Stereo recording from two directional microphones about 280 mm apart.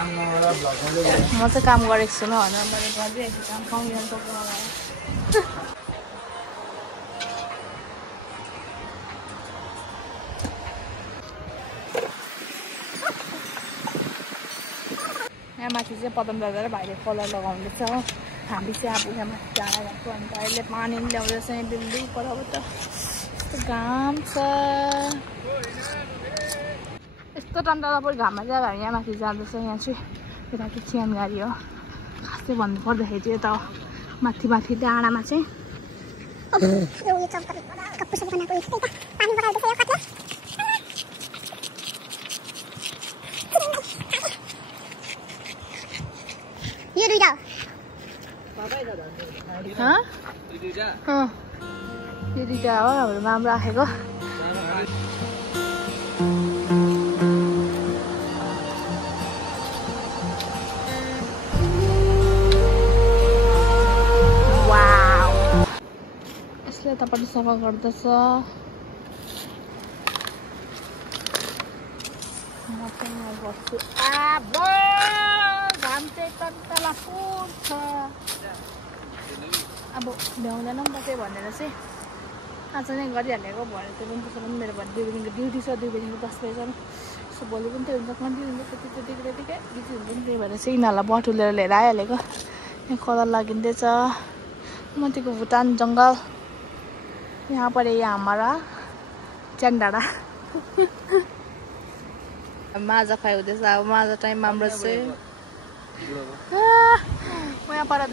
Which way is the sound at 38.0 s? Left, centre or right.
Centre.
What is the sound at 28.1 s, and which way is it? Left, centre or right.
Speech, centre.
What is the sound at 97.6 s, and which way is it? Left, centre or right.
Speech, centre.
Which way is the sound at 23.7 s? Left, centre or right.
Centre.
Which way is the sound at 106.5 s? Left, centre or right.
Centre.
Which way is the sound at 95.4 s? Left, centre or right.
Centre.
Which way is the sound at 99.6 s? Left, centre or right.
Centre.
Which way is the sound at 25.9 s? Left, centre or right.
Right.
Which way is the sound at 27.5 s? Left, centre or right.
Centre.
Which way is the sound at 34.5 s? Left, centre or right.
Centre.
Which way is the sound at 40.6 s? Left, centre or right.
Centre.